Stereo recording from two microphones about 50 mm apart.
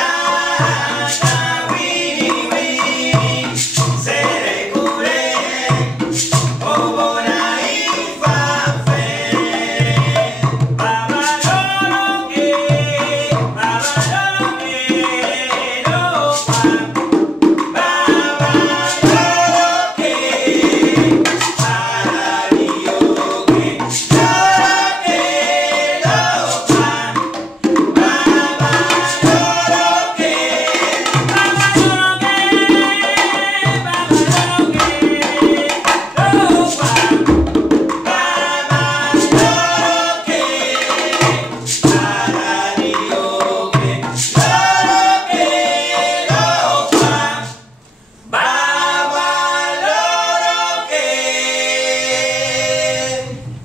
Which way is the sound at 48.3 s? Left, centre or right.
Centre.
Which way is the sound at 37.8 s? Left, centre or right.
Centre.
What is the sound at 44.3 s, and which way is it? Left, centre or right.
Music, centre.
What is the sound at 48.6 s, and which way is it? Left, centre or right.
A capella, centre.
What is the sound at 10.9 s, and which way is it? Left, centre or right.
Music, centre.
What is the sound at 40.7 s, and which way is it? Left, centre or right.
Music, centre.